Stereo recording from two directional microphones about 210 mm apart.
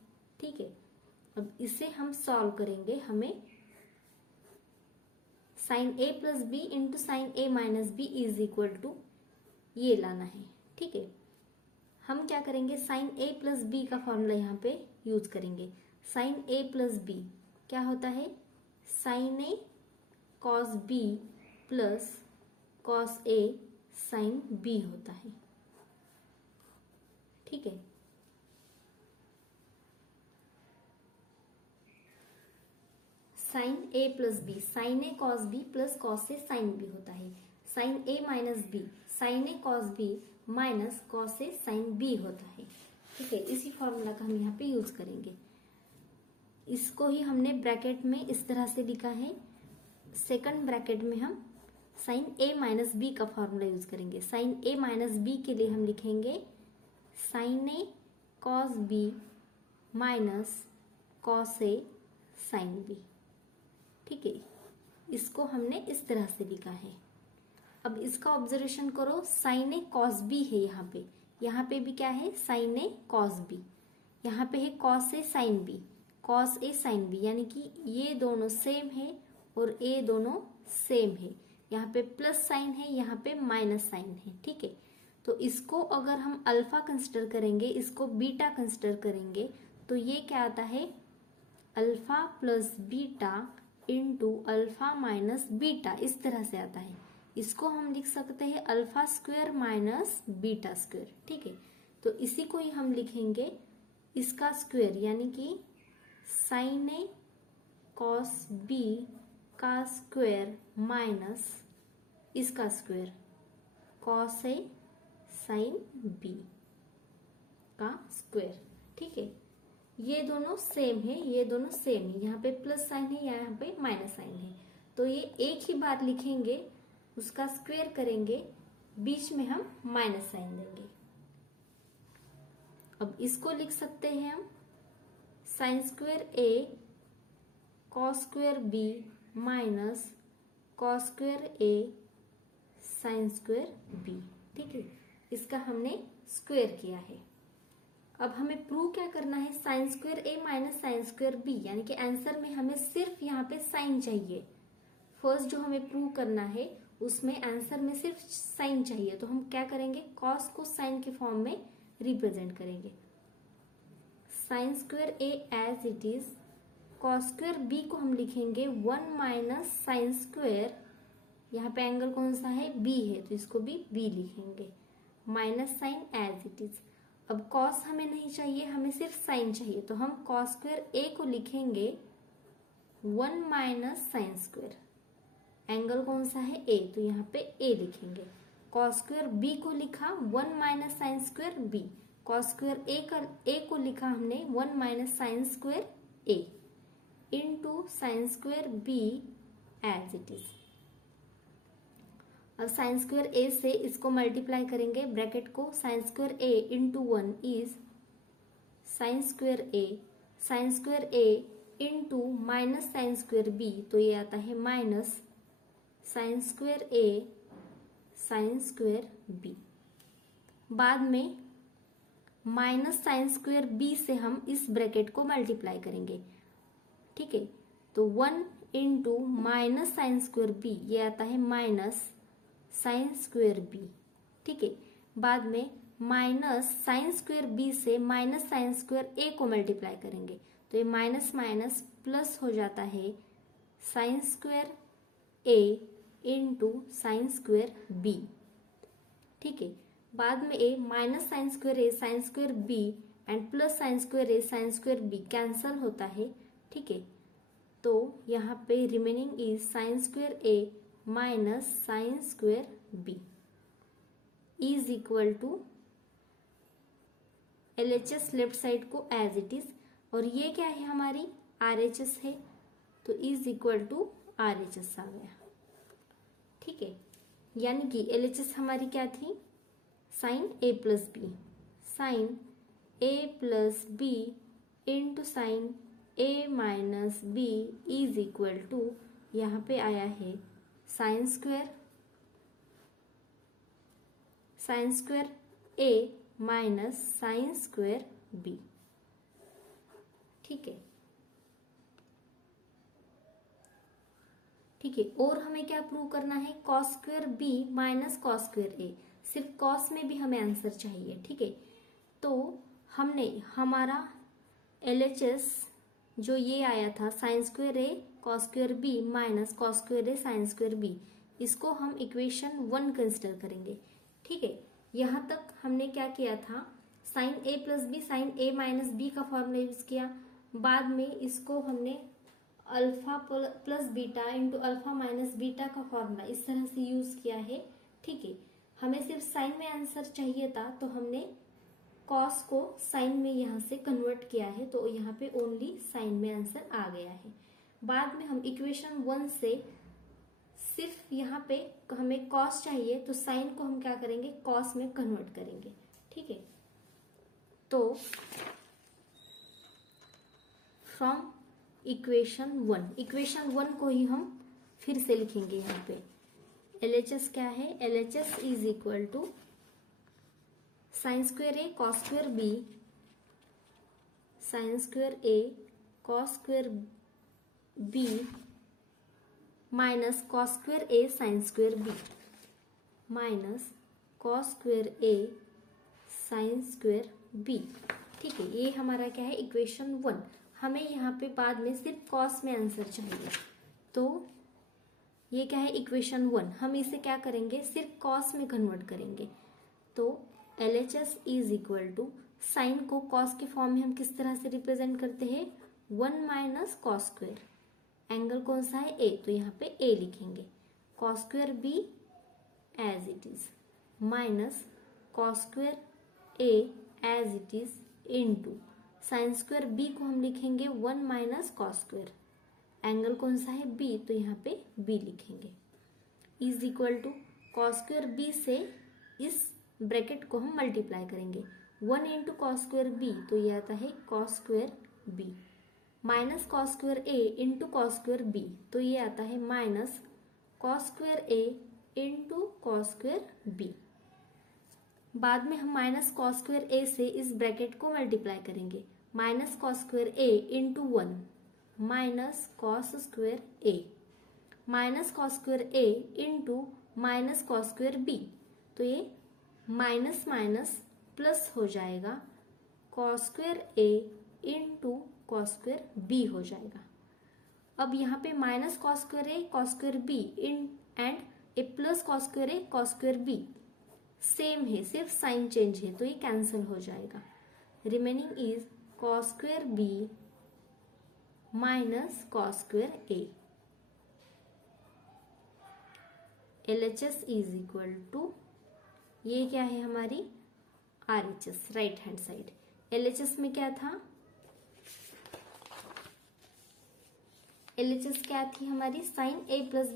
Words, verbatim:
ठीक है, अब इसे हम सॉल्व करेंगे। हमें sign A plus B into sine A minus B is equal to ये लाना है। ठीक है, हम क्या करेंगे, साइन ए प्लस बी का फॉर्मूला यहाँ पे यूज करेंगे। साइन ए प्लस बी क्या होता है, sign A cos B plus cos A sine B होता है। ठीक है, sign A plus B, sign A cos B plus cos A sine B होता है। Sign A minus B, sign A cos B minus cos A sine B होता है। ठीक है, इसी फॉर्मूला का हम यहाँ पे यूज करेंगे। इसको ही हमने ब्रैकेट में इस तरह से लिखा है। सेकंड ब्रैकेट में हम साइन ए माइनस बी का फॉर्मूला यूज करेंगे। साइन ए माइनस बी के लिए हम लिखेंगे sign A cos B minus cos A sine B. ठीक है, इसको हमने इस तरह से लिखा है। अब इसका ऑब्जर्वेशन करो, साइन ए कॉस बी है यहाँ पे, यहाँ पे भी क्या है, साइन ए कॉस बी, यहाँ पे है cos A sine B, cos A sine B, यानी कि ये दोनों सेम है और ये दोनों सेम है। यहाँ पे प्लस साइन है, यहाँ पे माइनस साइन है। ठीक है, तो इसको अगर हम अल्फा कंसिडर करेंगे, इसको बीटा कंसिडर करेंगे, तो ये क्या आता है, alpha plus beta into alpha minus beta, इस तरह से आता है। इसको हम लिख सकते हैं alpha square minus beta square. ठीक है, तो इसी को ही हम लिखेंगे इसका स्क्वायर, यानी कि साइन ए कॉस बी का स्क्वायर माइनस इसका square cos A sine B का स्क्वायर। ठीक है, ये दोनों सेम है, ये दोनों सेम है, यहाँ पे प्लस साइन है, यहाँ पे माइनस साइन है, तो ये एक ही बार लिखेंगे, उसका स्क्वायर करेंगे, बीच में हम माइनस साइन देंगे। अब इसको लिख सकते हैं हम साइन स्क्वायर ए cos square B minus cos square ए साइन स्क्वायर बी। ठीक है, इसका हमने स्क्वायर किया है। अब हमें प्रूव क्या करना है, साइन स्क्वायर ए माइनस साइन स्क्वायर बी, यानी कि आंसर में हमें सिर्फ यहाँ पे साइन चाहिए। फर्स्ट जो हमें प्रूव करना है उसमें आंसर में सिर्फ साइन चाहिए, तो हम क्या करेंगे, कॉस को साइन के फॉर्म में रिप्रेजेंट करेंगे। Sine square A as it is, cos square B को हम लिखेंगे वन माइनस साइन स्क्वायर, यहाँ पे एंगल कौन सा है, बी है, तो इसको भी बी लिखेंगे, minus sign as it is. अब कॉस हमें नहीं चाहिए, हमें सिर्फ साइन चाहिए, तो हम कॉस स्क्वायर ए को लिखेंगे one minus sine square, angle कौन सा है, ए, तो यहाँ पे ए लिखेंगे। कॉस स्क्वायर बी को लिखा one minus sine square B, cos square ए का ए को लिखा हमने one minus sine square A into sine square B as it is. अब साइन स्क्वायर ए से इसको मल्टीप्लाई करेंगे, ब्रैकेट को, sine square A into one is sine square A, sine square A into minus sine square B, तो ये आता है minus sine square ए sine square B. बाद में माइनस साइन स्क्वायर बी से हम इस ब्रैकेट को मल्टीप्लाई करेंगे। ठीक है, तो one into minus sine square B, ये आता है माइनस साइन स्क्वायर बी। ठीक है, बाद में माइनस साइन स्क्वायर बी से माइनस साइन स्क्वायर ए को मल्टीप्लाई करेंगे, तो ये माइनस माइनस प्लस हो जाता है साइन स्क्वायर ए इंटू साइन स्क्वायर बी। ठीक है, बाद में ए minus sine square A sine square B and plus sine square A sine square B cancel होता है। ठीक है, तो यहाँ पे remaining is sine square A minus sine square B is equal to L H S left side को as it is, और ये क्या है हमारी आर एच एस है, तो is equal to R H S आ गया। ठीक है, यानी कि एल एच एस हमारी क्या थी, sign A plus B, sign A plus B into sine A minus B is equal to, यहाँ पे आया है साइन स्क्वायर, साइन स्क्वायर ए माइनस साइन स्क्वायर बी। ठीक है, ठीक है, और हमें क्या प्रूव करना है, cos square B minus cos square ए, सिर्फ कॉस में भी हमें आंसर चाहिए। ठीक है, तो हमने हमारा एल एच एस जो ये आया था साइन स्क्वायर ए cos square B minus cos square ए साइन स्क्वायर बी, इसको हम इक्वेशन वन कंसिडर करेंगे। ठीक है, यहां तक हमने क्या किया था, साइन ए प्लस बी साइन ए माइनस बी का फॉर्मूला यूज किया, बाद में इसको हमने alpha plus beta into alpha minus beta का फॉर्मूला इस तरह से यूज किया है। ठीक है, हमें सिर्फ साइन में आंसर चाहिए था, तो हमने कॉस को साइन में यहां से कन्वर्ट किया है, तो यहाँ पे ओनली साइन में आंसर आ गया है। बाद में हम इक्वेशन वन से सिर्फ यहाँ पे हमें कॉस चाहिए, तो साइन को हम क्या करेंगे, कॉस में कन्वर्ट करेंगे। ठीक है, तो from equation one, equation one को ही हम फिर से लिखेंगे यहाँ पे, एल एच एस क्या है, L H S is equal to sine square A cos square B, sine square A cos square B minus cos square A sine square B, minus cos square A sine square B. ठीक है, ये हमारा क्या है, equation one. हमें यहाँ पे बाद में सिर्फ कॉस में आंसर चाहिए, तो ये क्या है, इक्वेशन वन। हम इसे क्या करेंगे, सिर्फ कॉस में कन्वर्ट करेंगे, तो L H S is equal to, sign को कॉस के फॉर्म में हम किस तरह से रिप्रेजेंट करते हैं, one minus cos square, angle कौन सा है, ए, तो यहाँ पे ए लिखेंगे, cos square B as it is minus cos square A as it is into sine square B को हम लिखेंगे one minus cos square, angle कौन सा है, बी, तो यहाँ पे बी लिखेंगे, is equal to cos square B से इस ब्रैकेट को हम मल्टीप्लाई करेंगे, one into cos square B, तो ये आता है cos square B, minus cos square ए इंटू कॉस स्क्वायर बी, तो ये आता है माइनस कॉस स्क्वायर ए इंटू कॉस स्क्वायर बी। बाद में हम माइनस कॉस स्क्वायर ए से इस ब्रैकेट को मल्टीप्लाई करेंगे, माइनस कॉस स्क्वायर ए into one, minus cos square ए, माइनस कॉस स्क्वायर ए into minus cos square B, तो ये माइनस माइनस प्लस हो जाएगा, कॉस स्क्वायर ए इंटू कॉस स्क्वायर बी हो जाएगा। अब यहाँ पे minus cos square A cos square be in and A plus cos square A cos square B same है, सिर्फ साइन चेंज है, तो ये कैंसिल हो जाएगा। Remaining is cos square B minus cos square A. L H S is equal to, ये क्या है हमारी R H S, right hand side. L H S में क्या था, एल एच एस क्या थी हमारी, साइन ए प्लस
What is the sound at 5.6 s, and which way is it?
A woman's voice, 50° left (ahead or behind).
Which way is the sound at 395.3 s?
55° left (ahead or behind).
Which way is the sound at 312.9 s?
50° left (ahead or behind).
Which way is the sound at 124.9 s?
45° left (ahead or behind).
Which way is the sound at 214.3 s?
50° left (ahead or behind).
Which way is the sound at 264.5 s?
50° left (ahead or behind).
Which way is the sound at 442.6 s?
55° left (ahead or behind).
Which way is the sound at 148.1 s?
45° left (ahead or behind).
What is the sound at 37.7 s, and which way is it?
A woman's voice, 45° left (ahead or behind).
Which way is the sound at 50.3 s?
55° left (ahead or behind).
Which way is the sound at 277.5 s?
45° left (ahead or behind).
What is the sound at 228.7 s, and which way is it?
A woman's voice, 50° left (ahead or behind).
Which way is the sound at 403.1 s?
55° left (ahead or behind).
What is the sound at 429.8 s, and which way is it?
A woman's voice, 55° left (ahead or behind).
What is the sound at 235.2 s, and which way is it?
A woman's voice, 50° left (ahead or behind).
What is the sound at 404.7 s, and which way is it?
A woman's voice, 55° left (ahead or behind).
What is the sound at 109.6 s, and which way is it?
A woman's voice, 55° left (ahead or behind).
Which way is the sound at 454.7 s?
55° left (ahead or behind).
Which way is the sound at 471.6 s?
50° left (ahead or behind).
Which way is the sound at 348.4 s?
40° left (ahead or behind).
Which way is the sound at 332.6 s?
35° left (ahead or behind).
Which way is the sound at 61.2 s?
60° left (ahead or behind).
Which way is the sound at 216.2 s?
55° left (ahead or behind).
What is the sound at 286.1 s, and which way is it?
A woman's voice, 50° left (ahead or behind).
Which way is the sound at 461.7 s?
55° left (ahead or behind).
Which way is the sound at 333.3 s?
35° left (ahead or behind).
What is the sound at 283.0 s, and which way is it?
A woman's voice, 55° left (ahead or behind).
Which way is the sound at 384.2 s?
55° left (ahead or behind).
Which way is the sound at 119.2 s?
40° left (ahead or behind).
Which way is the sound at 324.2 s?
45° left (ahead or behind).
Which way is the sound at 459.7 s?
55° left (ahead or behind).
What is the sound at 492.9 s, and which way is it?
A woman's voice, 50° left (ahead or behind).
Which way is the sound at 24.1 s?
55° left (ahead or behind).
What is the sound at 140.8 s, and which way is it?
A woman's voice, 50° left (ahead or behind).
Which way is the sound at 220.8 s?
55° left (ahead or behind).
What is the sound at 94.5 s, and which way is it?
A woman's voice, 55° left (ahead or behind).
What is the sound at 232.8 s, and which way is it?
A woman's voice, 50° left (ahead or behind).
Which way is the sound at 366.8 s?
55° left (ahead or behind).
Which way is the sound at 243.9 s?
50° left (ahead or behind).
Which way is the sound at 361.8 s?
55° left (ahead or behind).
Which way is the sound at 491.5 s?
50° left (ahead or behind).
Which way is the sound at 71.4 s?
55° left (ahead or behind).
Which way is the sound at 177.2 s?
45° left (ahead or behind).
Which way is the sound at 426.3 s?
55° left (ahead or behind).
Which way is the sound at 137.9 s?
50° left (ahead or behind).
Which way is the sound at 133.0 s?
50° left (ahead or behind).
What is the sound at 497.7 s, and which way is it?
A woman's voice, 40° left (ahead or behind).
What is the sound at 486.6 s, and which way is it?
A woman's voice, 55° left (ahead or behind).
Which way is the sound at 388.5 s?
45° left (ahead or behind).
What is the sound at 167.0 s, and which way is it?
A woman's voice, 50° left (ahead or behind).